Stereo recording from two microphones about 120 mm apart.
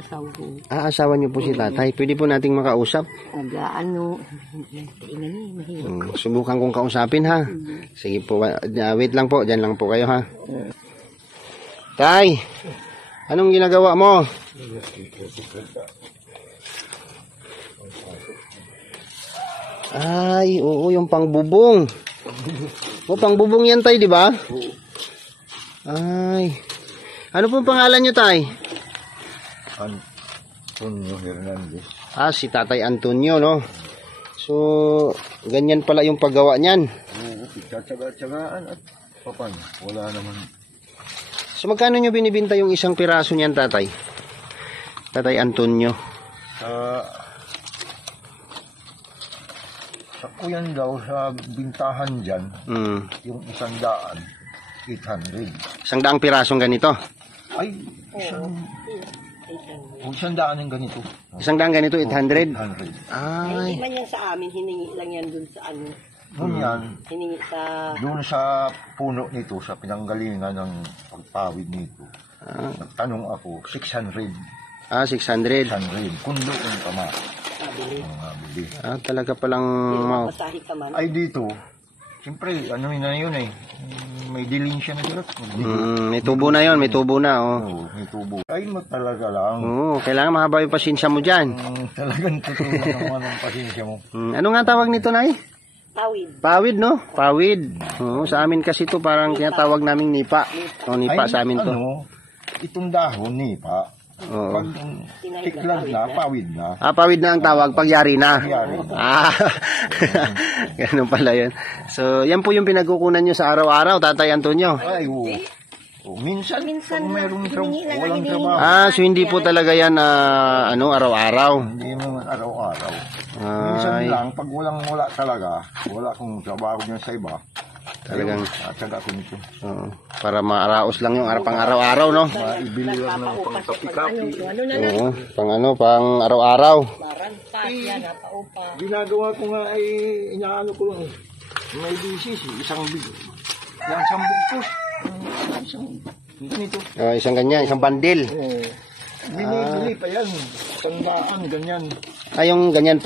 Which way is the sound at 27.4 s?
Centre (ahead or behind).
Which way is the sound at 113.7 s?
10° right (ahead or behind).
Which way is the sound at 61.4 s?
15° right (ahead or behind).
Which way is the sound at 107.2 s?
30° right (ahead or behind).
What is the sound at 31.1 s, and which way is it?
Speech, 40° right (ahead or behind).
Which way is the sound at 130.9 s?
25° right (ahead or behind).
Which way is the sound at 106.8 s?
15° right (ahead or behind).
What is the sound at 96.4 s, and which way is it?
A man's voice, 30° right (ahead or behind).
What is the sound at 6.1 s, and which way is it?
Speech, centre (ahead or behind).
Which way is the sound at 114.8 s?
35° right (ahead or behind).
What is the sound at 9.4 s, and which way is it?
Speech, 15° left (ahead or behind).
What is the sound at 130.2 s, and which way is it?
A man's voice, 10° right (ahead or behind).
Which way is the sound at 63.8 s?
60° right (ahead or behind).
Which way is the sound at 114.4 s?
25° right (ahead or behind).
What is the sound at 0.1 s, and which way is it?
Speech, centre (ahead or behind).